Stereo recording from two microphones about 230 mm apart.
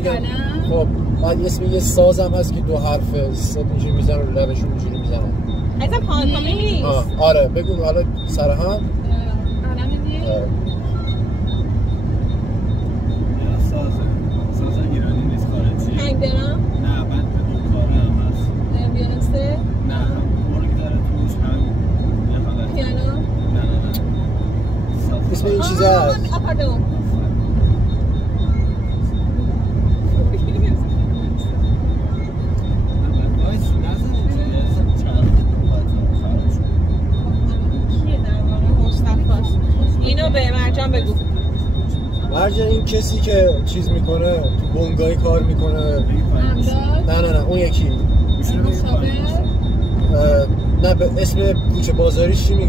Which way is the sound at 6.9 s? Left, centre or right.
Centre.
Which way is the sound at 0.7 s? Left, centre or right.
Centre.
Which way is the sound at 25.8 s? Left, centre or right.
Left.